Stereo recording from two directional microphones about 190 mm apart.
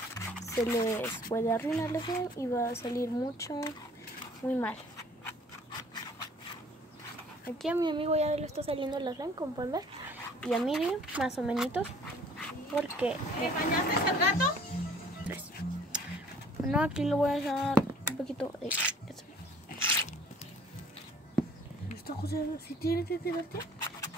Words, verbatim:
se les puede arruinar la piel y va a salir mucho, muy mal. Aquí a mi amigo ya le está saliendo la slime, como pueden ver, y a Miriam más o menos, porque... ¿Le bañaste al gato? Tres. Bueno, aquí le voy a echar un poquito de eso. ¿Esto, José, si tiene que quedarte?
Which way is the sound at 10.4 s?
5° left (ahead or behind).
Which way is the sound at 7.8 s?
25° right (ahead or behind).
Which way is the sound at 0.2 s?
20° left (ahead or behind).